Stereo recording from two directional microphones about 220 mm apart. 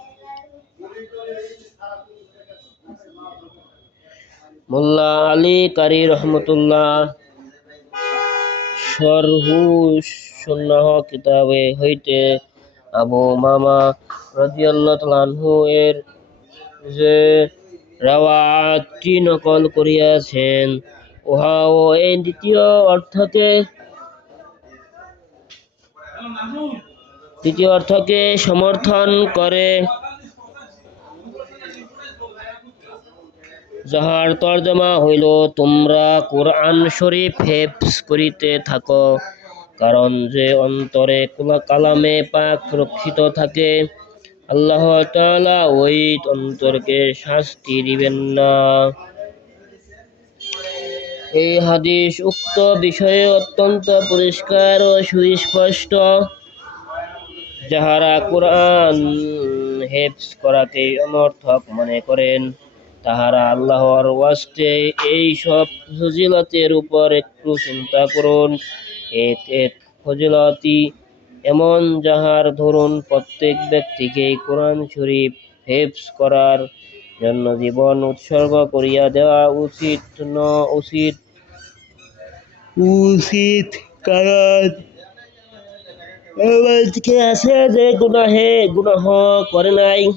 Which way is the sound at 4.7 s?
25° left (ahead or behind).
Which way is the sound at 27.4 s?
20° left (ahead or behind).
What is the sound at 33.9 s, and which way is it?
Mantra, 35° left (ahead or behind).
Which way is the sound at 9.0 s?
30° left (ahead or behind).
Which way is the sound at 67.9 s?
25° left (ahead or behind).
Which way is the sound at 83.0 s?
30° left (ahead or behind).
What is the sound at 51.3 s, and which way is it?
Mantra, 20° left (ahead or behind).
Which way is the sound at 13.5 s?
Centre (ahead or behind).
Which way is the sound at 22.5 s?
15° left (ahead or behind).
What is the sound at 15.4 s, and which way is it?
Speech, 20° left (ahead or behind).